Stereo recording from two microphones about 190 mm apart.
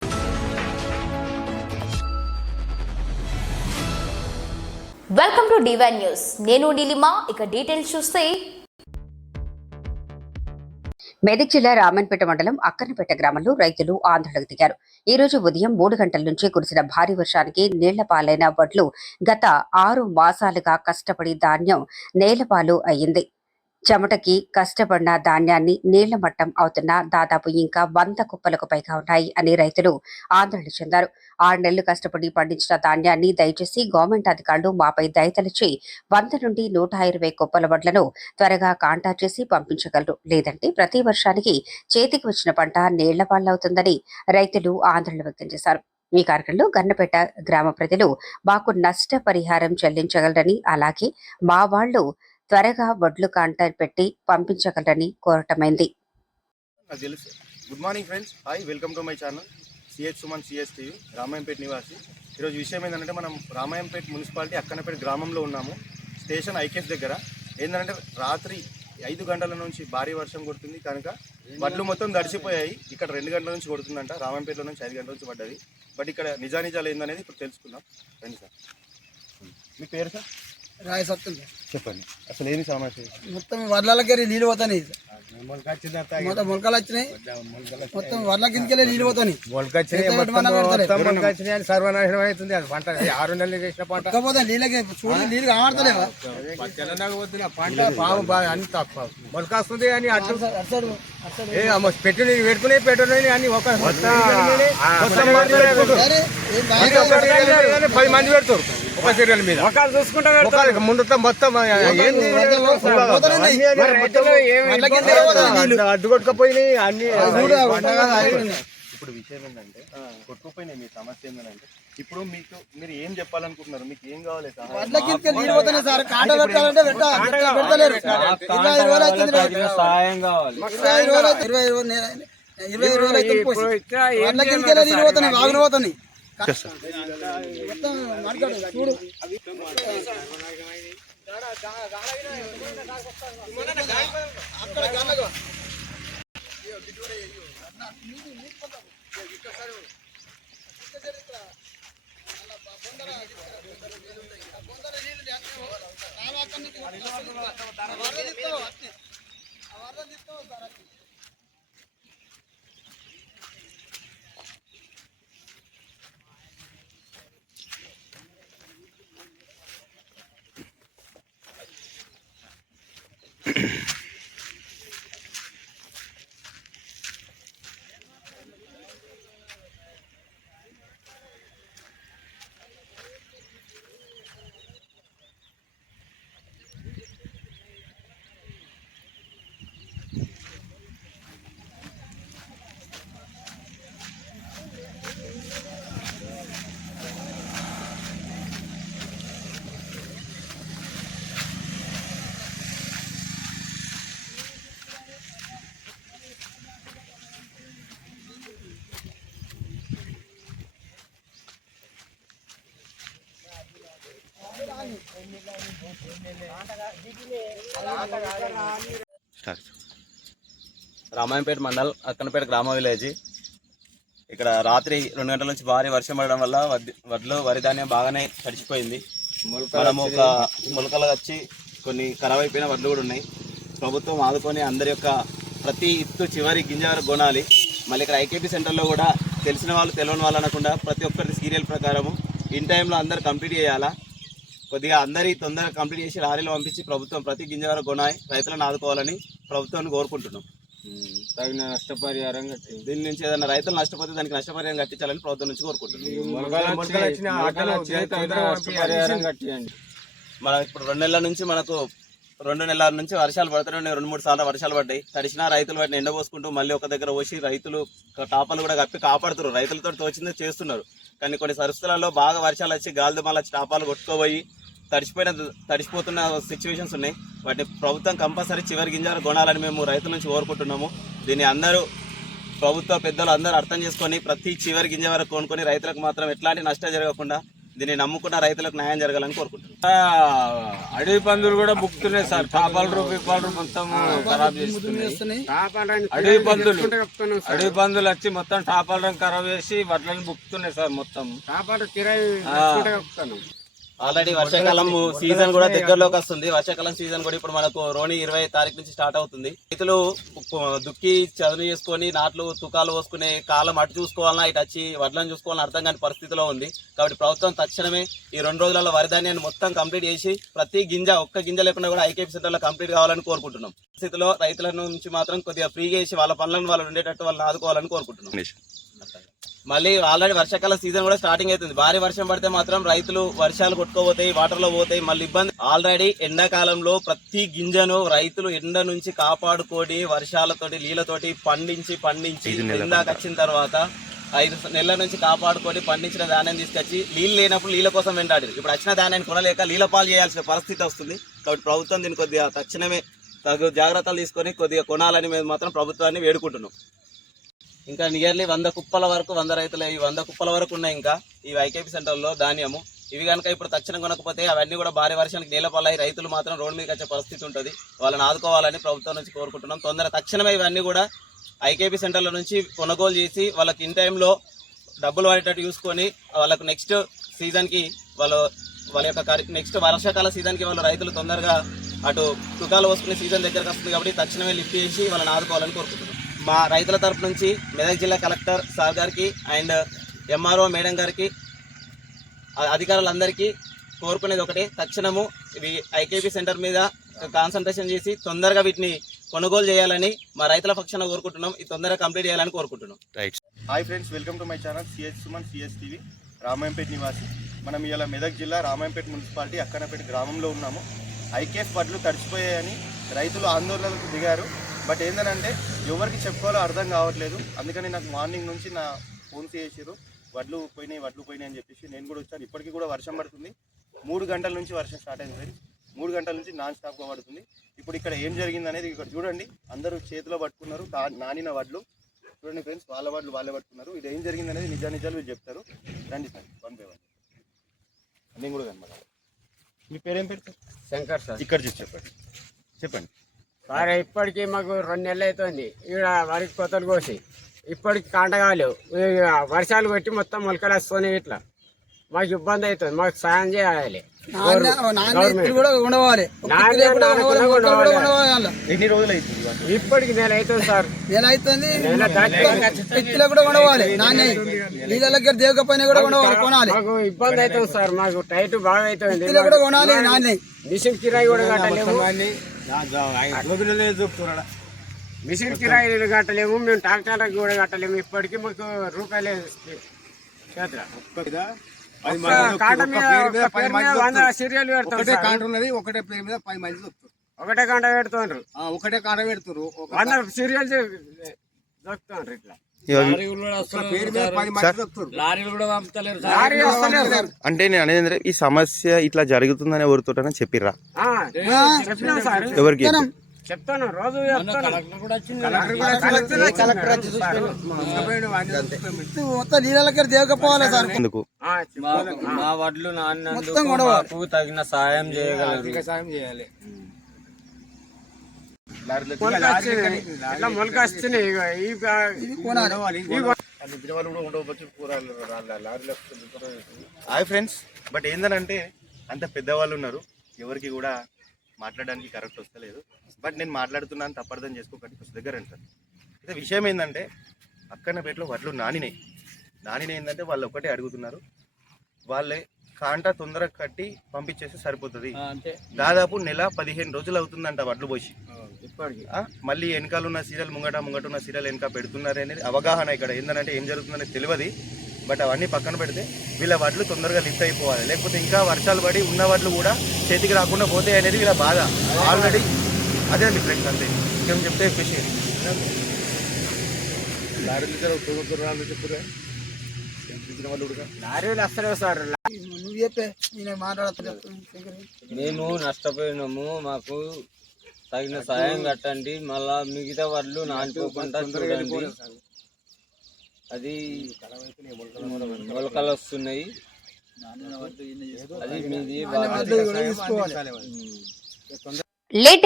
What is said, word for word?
Welcome to D one news. నేను నీలిమ. ఇక details చూస్తే, మెదక్ జిల్లా రామన్పేట మండలం అక్కర్నపేట గ్రామంలో రైతులు ఆందోళనకు దిగారు. ఈ రోజు ఉదయం మూడు గంటల నుంచి కురిసిన భారీ వర్షానికి నీళ్ల పాలైన వడ్లు గత ఆరు మాసాలుగా కష్టపడి ధాన్యం నేలపాలు అయ్యింది. చెమటకి కష్టపడిన ధాన్యాన్ని నీళ్ల మట్టం అవుతున్నా దాదాపు ఇంకా వంద కుప్పలకు పైగా ఉన్నాయి అని రైతులు ఆందోళన చెందారు. ఆరు నెలలు కష్టపడి పండించిన ధాన్యాన్ని దయచేసి గవర్నమెంట్ అధికారులు మాపై దయతలిచి వంద నుండి నూట ఇరవై కుప్పల వడ్లను త్వరగా కాంటాక్ట్ చేసి పంపించగలరు, లేదంటే ప్రతి వర్షానికి చేతికి వచ్చిన పంట నీళ్ల పాలవుతుందని రైతులు ఆందోళన వ్యక్తం చేశారు. ఈ కార్యక్రమంలో గన్నపేట గ్రామ ప్రజలు మాకు నష్ట పరిహారం చెల్లించగలరని, అలాగే మా వాళ్లు త్వరగా వడ్లు కాంటాక్ట్ పెట్టి పంపించగలరని కోరటమైంది. Good morning friends, hi, welcome to my channel CH Suman CS TV, Ramayampet నివాసి. ఈరోజు విషయం ఏంటంటే, మనం రామాయంపేట మున్సిపాలిటీ అక్కనపేట గ్రామంలో ఉన్నాము, స్టేషన్ ఐకేఫ్ దగ్గర. ఏంటంటే రాత్రి ఐదు గంటల నుంచి భారీ వర్షం కొడుతుంది కనుక వడ్లు మొత్తం దడిచిపోయాయి. ఇక్కడ రెండు గంటల నుంచి కొడుతుందంట, రామాయంపేటలో నుంచి ఐదు గంటల నుంచి పడ్డది. బట్ ఇక్కడ నిజానిజాలు ఏందనేది ఇప్పుడు తెలుసుకుందాం. రండి సార్. మీ పేరు సార్? రాయ సత్యం. చెప్పండి, అసలు ఏమి సమస్య? మొత్తం వడ్లకి నీళ్ళు పోతాయి, మొత్తం మొలకలు వచ్చినాయి, మొత్తం వడ్ల కిందకెళ్ళి నీళ్ళు పోతాయి, సర్వనాశనం అవుతుంది. అది పంట ఆరు నెలలు చేసిన పంట పోతే నీళ్ళకి చూడు, నీళ్ళు కావడతలేవా? పంట పాము బాగా అని తప్ప మొలక వస్తుంది అని పెట్టుని పెట్టుకునే పెట్టుకుని అని ఒక పది మంది పెడతారు ఒక సీరియల్ మీద చూసుకుంటా ముందు మొత్తం అడ్డుకొట్టుకపోయినాయి అన్ని. ఇప్పుడు విషయం ఏంటంటే, కొట్టుకుపోయినాయి. మీ సమస్య ఏంటంటే, ఇప్పుడు మీకు మీరు ఏం చెప్పాలనుకుంటున్నారు? మీకు ఏం కావాలి? సహాయం కావాలి. ఇరవై రోజులు పోతున్నాయి. రామాయంపేట మండల్ అక్కనపేట గ్రామ విలేజ్. ఇక్కడ రాత్రి రెండు గంటల నుంచి భారీ వర్షం పడడం వల్ల వడ్లు వరి ధాన్యం బాగానే తడిచిపోయింది. మనము ఒక మొలకలు వచ్చి కొన్ని ఖరాబ్ అయిపోయిన వడ్లు కూడా ఉన్నాయి. ప్రభుత్వం ఆదుకొని అందరి యొక్క ప్రతి ఇత్తు చివరి గింజ వరకు కొనాలి. మళ్ళీ ఇక్కడ ఐకేపీ సెంటర్లో కూడా తెలిసిన వాళ్ళు తెలియని వాళ్ళు అనకుండా ప్రతి ఒక్కరి సీరియల్ ప్రకారము ఇన్ టైంలో అందరు కంప్లీట్ చేయాలా. కొద్దిగా అందరి తొందరగా కంప్లీట్ చేసి లారీలో పంపించి ప్రభుత్వం ప్రతి గింజ వరకు కొనాయి రైతులను ఆదుకోవాలని ప్రభుత్వాన్ని కోరుకుంటున్నాం. తగిన నష్టపరిహారం దీని నుంచి ఏదైనా రైతులు నష్టపోతే దానికి నష్టపరిహారం కట్టించాలని ప్రభుత్వం నుంచి కోరుకుంటున్నాం. మన ఇప్పుడు రెండు నెలల నుంచి మనకు రెండు నెలల నుంచి వర్షాలు పడుతున్నాయి. రెండు మూడు సార్లు వర్షాలు పడ్డాయి. తడిసినా రైతులు వాటిని ఎండబోసుకుంటూ మళ్ళీ ఒక దగ్గర పోసి రైతులు టాపాలు కూడా కప్పి కాపాడుతున్నారు. రైతులతో తోచిందే చేస్తున్నారు. కానీ కొన్ని పరిస్థితులలో బాగా వర్షాలు వచ్చి గాలిదుమాలు వచ్చి టాపాలు కొట్టుకోబోయి తడిసిపోయిన తడిసిపోతున్న సిచ్యువేషన్స్ ఉన్నాయి. వాటిని ప్రభుత్వం కంపల్సరీ చివరి గింజలు కొనాలని మేము రైతుల నుంచి కోరుకుంటున్నాము. దీన్ని అందరూ ప్రభుత్వ పెద్దలు అందరూ అర్థం చేసుకొని ప్రతి చివరి గింజ వరకు కొనుక్కొని రైతులకు మాత్రం ఎట్లాంటి నష్టం జరగకుండా దీన్ని నమ్ముకున్న రైతులకు న్యాయం జరగాలని కోరుకుంటున్నాం. అడవి పందులు కూడా బుక్కుతున్నాయి సార్. టాపాల రూపాయలు మొత్తం ఖరాబ్ చేస్తున్నాయి. అడవి పందులు అడవి పందులు వచ్చి మొత్తం టాపాల రంగు ఖరాబ్ చేసి వడ్లను బుక్కుతున్నాయి సార్. మొత్తం కిరాయి ఆల్రెడీ వర్షాకాలం సీజన్ కూడా దగ్గరలోకి వస్తుంది. వర్షాకాలం సీజన్ కూడా ఇప్పుడు మనకు రోని ఇరవై తారీఖు నుంచి స్టార్ట్ అవుతుంది. రైతులు దుక్కి చదును చేసుకొని నాట్లు తుకాలు పోసుకునే కాలం అటు చూసుకోవాలన్నా ఇటు వచ్చి వడ్లను చూసుకోవాలని అర్థం కాని పరిస్థితిలో ఉంది. కాబట్టి ప్రభుత్వం తక్షణమే ఈ రెండు రోజులలో వరి ధాన్యాన్ని మొత్తం కంప్లీట్ చేసి ప్రతి గింజ ఒక్క గింజ లేకుండా కూడా ఐకేపీ సెంటర్లో కంప్లీట్ కావాలని కోరుకుంటున్నాం. స్థితిలో రైతుల నుంచి మాత్రం కొద్దిగా ఫ్రీగా చేసి వాళ్ళ పనులను వాళ్ళు ఉండేటట్టు వాళ్ళని ఆదుకోవాలని కోరుకుంటున్నాం. మళ్ళీ ఆల్రెడీ వర్షాకాల సీజన్ కూడా స్టార్టింగ్ అవుతుంది. భారీ వర్షం పడితే మాత్రం రైతులు వర్షాలు కొట్టుకోపోతాయి, వాటర్ లో పోతాయి, మళ్ళీ ఇబ్బంది. ఆల్రెడీ ఎండాకాలంలో ప్రతి గింజను రైతులు ఎండ నుంచి కాపాడుకొని వర్షాలతోటి నీళ్ళతోటి పండించి పండించి ఎండాక వచ్చిన తర్వాత ఐదు నెలల నుంచి కాపాడుకొని పండించిన ధాన్యం తీసుకొచ్చి నీళ్ళు లేనప్పుడు నీళ్ళ కోసం వెంటాడారు. ఇప్పుడు వచ్చిన ధాన్యాన్ని కొనలేక నీళ్ళ పాలు చేయాల్సిన పరిస్థితి వస్తుంది. కాబట్టి ప్రభుత్వం దీన్ని కొద్దిగా తక్షణమే తగు జాగ్రత్తలు తీసుకొని కొద్దిగా కొనాలని మేము మాత్రం ప్రభుత్వాన్ని వేడుకుంటున్నాం. ఇంకా నియర్లీ వంద కుప్పల వరకు వంద రైతులు ఈ వంద కుప్పల వరకు ఉన్నాయి ఇంకా ఈ ఐకేపీ సెంటర్లో ధాన్యము. ఇవి కనుక ఇప్పుడు తక్షణం కొనకపోతే అవన్నీ కూడా భారీ వర్షానికి నీళ్ళపాలై రైతులు మాత్రం రోడ్డు మీదకి వచ్చే పరిస్థితి ఉంటుంది. వాళ్ళని ఆదుకోవాలని ప్రభుత్వం నుంచి కోరుకుంటున్నాం. తొందర తక్షణమే ఇవన్నీ కూడా ఐకేపీ సెంటర్ల నుంచి కొనుగోలు చేసి వాళ్ళకి ఇన్ టైంలో డబ్బులు పడేటట్టు చూసుకొని వాళ్ళకు నెక్స్ట్ సీజన్కి వాళ్ళు వాళ్ళ యొక్క నెక్స్ట్ వర్షాకాల సీజన్కి వాళ్ళు రైతులు తొందరగా అటు తుకాలు పోసుకునే సీజన్ దగ్గరకు వస్తుంది. కాబట్టి తక్షణమే లిఫ్ట్ చేసి వాళ్ళని ఆదుకోవాలని కోరుకుంటున్నాం. మా రైతుల తరపు నుంచి మెదక్ జిల్లా కలెక్టర్ సార్ గారికి అండ్ ఎంఆర్ఓ మేడం గారికి అధికారులందరికీ కోరుకునేది ఒకటే, తక్షణము ఇవి ఐకేపీ సెంటర్ మీద కాన్సన్ట్రేషన్ చేసి తొందరగా వీటిని కొనుగోలు చేయాలని మా రైతుల పక్షాన కోరుకుంటున్నాం. ఇది తొందరగా కంప్లీట్ చేయాలని కోరుకుంటున్నాం. Hi friends, welcome to my channel CS Suman CS TV Ramayampet నివాసి. మనం ఇవాళ మెదక్ జిల్లా రామాయంపేట మున్సిపాలిటీ అక్కనపేట గ్రామంలో ఉన్నాము. ఐకేఎఫ్ వడ్లు తడిచిపోయాయని రైతులు ఆందోళనకు దిగారు. బట్ ఏంటంటే ఎవరికి చెప్పుకోవాలో అర్థం కావట్లేదు. అందుకని నాకు మార్నింగ్ నుంచి నా ఫోన్ చేసారు, వడ్లు పోయినాయి వడ్లు పోయినాయి అని చెప్పేసి. నేను కూడా వచ్చాను. ఇప్పటికీ కూడా వర్షం పడుతుంది. మూడు గంటల నుంచి వర్షం స్టార్ట్ అయింది. మూడు గంటల నుంచి నాన్ స్టాప్గా పడుతుంది. ఇప్పుడు ఇక్కడ ఏం జరిగింది అనేది ఇక్కడ చూడండి. అందరూ చేతిలో పట్టుకున్నారు నానిన వడ్లు. చూడండి ఫ్రెండ్స్, వాళ్ళ వడ్లు వాళ్ళే పట్టుకున్నారు. ఇది ఏం జరిగింది అనేది నిజా నిజాలు వీళ్ళు చెప్తారు. రండి సార్, వన్ బై వన్ నేను కూడా కనబడాలి. మీ పేరేం పేరు సార్? శంకర్ సార్. ఇక్కడ చూసి చెప్పండి చెప్పండి సార్. ఇప్పటికీ మాకు రెండు నెలలు అవుతుంది ఇక్కడ వరికి కొత్తలు కోసి. ఇప్పటికి కాంటగాలు వర్షాలు కొట్టి మొత్తం మొలకలు వస్తున్నాయి. ఇట్లా మాకు ఇబ్బంది అవుతుంది. మాకు సాయం చేయాలి. ఎన్ని రోజులు అవుతుంది? ఇప్పటికి నెల అవుతుంది సార్. నెల అవుతుంది. మాకు ఇబ్బంది అవుతుంది సార్. మాకు టైట్ బాగా అవుతుంది. మిషన్ కిరాయి కూడా కట్టలేము. మిషన్ కిరాయిలు కట్టలేము. మేము ట్రాక్టర్లకు కూడా కట్టలేము. ఇప్పటికీ మాకు రూపాయలు వంద సీరియల్ పెడతాం. ఒకటే పేరు మీద పది మంది ఒకటే కాంట పెడుతున్నారు. ఒకటే కాంట పెడుతున్నారు. వంద సీరియల్ దొక్కుతున్నారు. ఇట్లా అంటే నేను అనేది ఈ సమస్య ఇట్లా జరుగుతుందని ఎవరితోటైనా చెప్పిర్రా? ఎవరికి చెప్తాను రోజు ఎందుకు మా వడ్లు నాన్నందుకు తగిన సాయం చేయగలరు. సాయం చేయాలి. మొలక వస్తున్నాయి. హాయ్ ఫ్రెండ్స్, బట్ ఏందనంటే అంత పెద్దవాళ్ళు ఉన్నారు, ఎవరికి కూడా మాట్లాడడానికి కరెక్ట్ వస్తలేదు. బట్ నేను మాట్లాడుతున్నాను, తప్పర్థం చేసుకోకండి. కొంచెం దగ్గర అంటారు. అయితే విషయం ఏంటంటే అక్కన్నపేటలో వడ్లు నానినాయి. నానినాయి ఏంటంటే వాళ్ళు ఒక్కటే అడుగుతున్నారు, వాళ్ళే కాంట తొందరగా కట్టి పంపించేస్తే సరిపోతుంది. దాదాపు నెల పదిహేను రోజులు అవుతుందంట వడ్లు పోసి. మళ్ళీ వెనకాల ఉన్న సీరియల్ ముంగట ముంగట ఉన్న సీరియల్ వెనక పెడుతున్నారు అనేది అవగాహన ఇక్కడ ఏంటంటే ఏం జరుగుతుందనేది తెలియదు. బట్ అవన్నీ పక్కన పెడితే వీళ్ళ వడ్లు తొందరగా లిఫ్ట్ అయిపోవాలి, లేకపోతే ఇంకా వర్షాలు పడి ఉన్న వడ్లు కూడా చేతికి రాకుండా పోతాయి అనేది వీళ్ళ బాధ. ఆల్రెడీ అదే అండి ఫ్రెండ్స్, అంతే ఇంకేం చెప్తే విషయం. లారీలు వస్తలేవు సార్. నువ్వు చెప్పే నేను మాట్లాడతా. మేము నష్టపోయినాము, మాకు తగిన సాయం కట్టండి, మళ్ళా మిగతా వడ్లు నానిపోకుండా చూడండి. అది మొలకలు వస్తున్నాయి, అది మీది.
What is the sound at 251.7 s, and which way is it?
A man's voice, 5° right (ahead or behind).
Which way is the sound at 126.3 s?
Centre (ahead or behind).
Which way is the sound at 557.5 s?
50° left (ahead or behind).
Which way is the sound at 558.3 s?
10° left (ahead or behind).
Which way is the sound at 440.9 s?
5° left (ahead or behind).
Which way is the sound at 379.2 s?
25° left (ahead or behind).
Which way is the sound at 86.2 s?
Centre (ahead or behind).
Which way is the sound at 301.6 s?
45° left (ahead or behind).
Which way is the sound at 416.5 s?
5° left (ahead or behind).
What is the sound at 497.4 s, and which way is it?
Speech, 10° left (ahead or behind).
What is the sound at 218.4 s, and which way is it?
Speech, 30° right (ahead or behind).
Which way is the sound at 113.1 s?
15° right (ahead or behind).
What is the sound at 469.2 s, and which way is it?
A man's voice, 10° right (ahead or behind).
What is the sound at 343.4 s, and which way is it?
Speech, 25° left (ahead or behind).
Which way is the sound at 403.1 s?
Centre (ahead or behind).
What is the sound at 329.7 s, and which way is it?
Speech, 25° left (ahead or behind).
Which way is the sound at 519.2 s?
15° right (ahead or behind).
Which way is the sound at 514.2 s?
30° right (ahead or behind).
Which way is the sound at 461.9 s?
5° left (ahead or behind).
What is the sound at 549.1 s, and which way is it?
Speech, 10° left (ahead or behind).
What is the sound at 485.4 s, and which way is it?
Speech, 30° left (ahead or behind).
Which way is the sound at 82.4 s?
40° left (ahead or behind).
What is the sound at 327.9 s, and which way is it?
Speech, 5° right (ahead or behind).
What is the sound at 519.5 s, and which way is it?
A man's voice, 5° left (ahead or behind).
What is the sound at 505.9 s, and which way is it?
A man's voice, 5° right (ahead or behind).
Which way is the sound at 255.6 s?
35° left (ahead or behind).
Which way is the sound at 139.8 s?
45° left (ahead or behind).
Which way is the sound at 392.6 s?
Centre (ahead or behind).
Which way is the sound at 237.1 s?
5° left (ahead or behind).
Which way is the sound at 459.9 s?
10° left (ahead or behind).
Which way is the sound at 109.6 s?
25° left (ahead or behind).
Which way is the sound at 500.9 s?
10° right (ahead or behind).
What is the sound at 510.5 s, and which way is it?
Speech, 35° right (ahead or behind).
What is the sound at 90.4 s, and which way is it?
Speech, 20° right (ahead or behind).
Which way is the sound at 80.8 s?
Centre (ahead or behind).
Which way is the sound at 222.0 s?
20° left (ahead or behind).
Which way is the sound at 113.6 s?
Centre (ahead or behind).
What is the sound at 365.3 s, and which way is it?
Speech, 20° left (ahead or behind).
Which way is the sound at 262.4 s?
5° left (ahead or behind).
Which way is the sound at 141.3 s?
25° left (ahead or behind).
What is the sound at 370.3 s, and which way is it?
Speech, 5° left (ahead or behind).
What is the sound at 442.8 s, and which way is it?
Speech, 65° left (ahead or behind).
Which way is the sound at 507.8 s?
20° left (ahead or behind).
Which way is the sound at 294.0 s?
50° left (ahead or behind).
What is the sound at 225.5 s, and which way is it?
Speech, 15° left (ahead or behind).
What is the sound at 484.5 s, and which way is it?
A man's voice, 15° right (ahead or behind).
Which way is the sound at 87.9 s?
25° right (ahead or behind).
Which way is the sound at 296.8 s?
55° left (ahead or behind).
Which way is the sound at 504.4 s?
20° left (ahead or behind).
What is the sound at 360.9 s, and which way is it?
Speech, 15° left (ahead or behind).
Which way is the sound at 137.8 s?
30° right (ahead or behind).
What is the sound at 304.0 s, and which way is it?
A man's voice, 25° left (ahead or behind).